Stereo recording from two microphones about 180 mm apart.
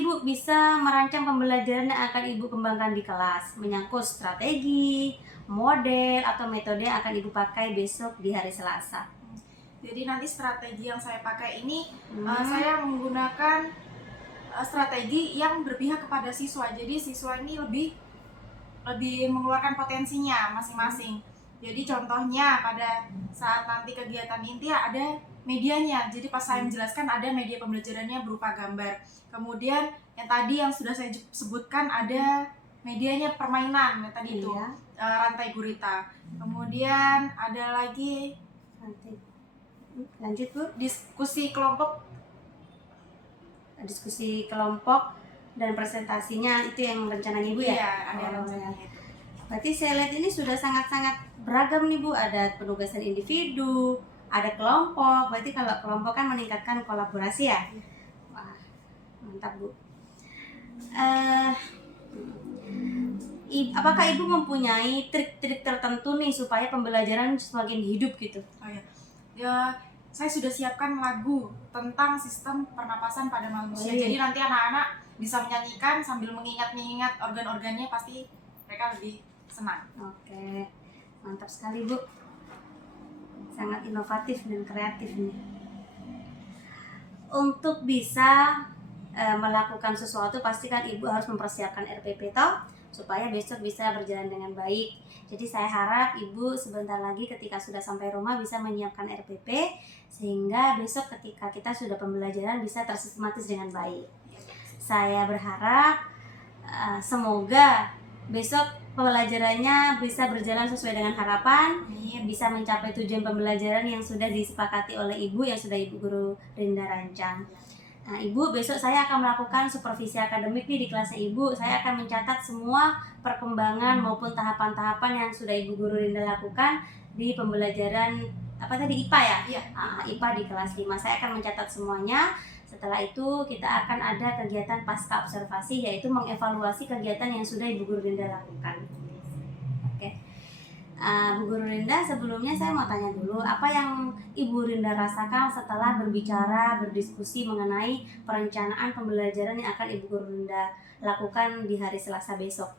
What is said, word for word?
Ibu bisa merancang pembelajaran yang akan Ibu kembangkan di kelas, menyangkut strategi, model, atau metode yang akan Ibu pakai besok di hari Selasa. Jadi nanti strategi yang saya pakai ini, hmm. uh, saya menggunakan uh, strategi yang berpihak kepada siswa. Jadi siswa ini lebih lebih mengeluarkan potensinya masing-masing. Jadi contohnya pada saat nanti kegiatan inti ada medianya. Jadi pas saya menjelaskan ada media pembelajarannya berupa gambar. Kemudian yang tadi yang sudah saya sebutkan ada medianya permainan tadi itu, iya. uh, rantai gurita. Kemudian ada lagi nanti lanjut Bu, diskusi kelompok. Diskusi kelompok dan presentasinya itu yang rencananya Ibu ya? Iya, ada oh, rencananya. Berarti saya lihat ini sudah sangat-sangat beragam nih Bu, ada penugasan individu, ada kelompok. Berarti kalau kelompok kan meningkatkan kolaborasi ya? Wah, mantap Bu. Uh, apakah Ibu mempunyai trik-trik tertentu nih supaya pembelajaran semakin hidup gitu? Oh ya, ya saya sudah siapkan lagu tentang sistem pernapasan pada manusia. Oh, iya. Jadi nanti anak-anak bisa menyanyikan sambil mengingat-mengingat organ-organnya, pasti mereka lebih senang. Oke, mantap sekali Bu. Sangat inovatif dan kreatif nih. Untuk bisa e, melakukan sesuatu pasti kan Ibu harus mempersiapkan R P P toh, supaya besok bisa berjalan dengan baik. Jadi saya harap Ibu sebentar lagi ketika sudah sampai rumah bisa menyiapkan R P P, sehingga besok ketika kita sudah pembelajaran bisa tersistematis dengan baik. Saya berharap uh, semoga besok pembelajarannya bisa berjalan sesuai dengan harapan, bisa mencapai tujuan pembelajaran yang sudah disepakati oleh Ibu, yang sudah Ibu Guru Rinda rancang. Nah, Ibu, besok saya akan melakukan supervisi akademik nih di kelasnya Ibu. Saya akan mencatat semua perkembangan maupun tahapan-tahapan yang sudah Ibu Guru Rinda lakukan di pembelajaran apa tadi I P A ya? Iya. Nah, I P A di kelas lima. Saya akan mencatat semuanya. Setelah itu kita akan ada kegiatan pasca observasi, yaitu mengevaluasi kegiatan yang sudah Ibu Guru Rinda lakukan. Oke, uh, Bu Guru Rinda, sebelumnya saya mau tanya dulu, apa yang Ibu Rinda rasakan setelah berbicara, berdiskusi mengenai perencanaan pembelajaran yang akan Ibu Guru Rinda lakukan di hari Selasa besok?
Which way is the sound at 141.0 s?
20° left (ahead or behind).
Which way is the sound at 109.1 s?
15° left (ahead or behind).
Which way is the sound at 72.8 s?
15° right (ahead or behind).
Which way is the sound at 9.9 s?
15° right (ahead or behind).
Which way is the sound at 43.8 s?
15° left (ahead or behind).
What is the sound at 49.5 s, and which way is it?
A woman's voice, 15° left (ahead or behind).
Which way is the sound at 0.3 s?
10° left (ahead or behind).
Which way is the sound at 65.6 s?
15° left (ahead or behind).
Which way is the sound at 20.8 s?
15° right (ahead or behind).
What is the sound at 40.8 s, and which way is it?
A woman's voice, 15° right (ahead or behind).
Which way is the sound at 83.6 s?
10° left (ahead or behind).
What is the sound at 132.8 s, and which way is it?
A woman's voice, 15° left (ahead or behind).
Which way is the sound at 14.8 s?
15° right (ahead or behind).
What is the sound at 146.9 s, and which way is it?
A woman's voice, 15° left (ahead or behind).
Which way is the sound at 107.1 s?
15° left (ahead or behind).